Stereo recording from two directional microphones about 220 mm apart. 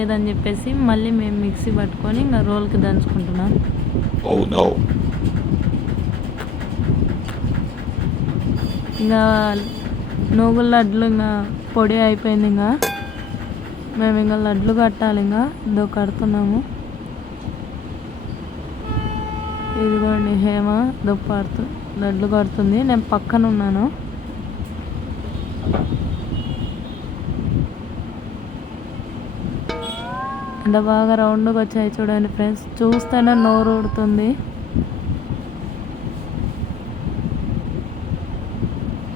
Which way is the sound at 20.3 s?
15° left (ahead or behind).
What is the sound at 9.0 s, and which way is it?
A woman's voice, 5° left (ahead or behind).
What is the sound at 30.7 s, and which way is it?
A woman's voice, 15° left (ahead or behind).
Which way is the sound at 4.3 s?
Centre (ahead or behind).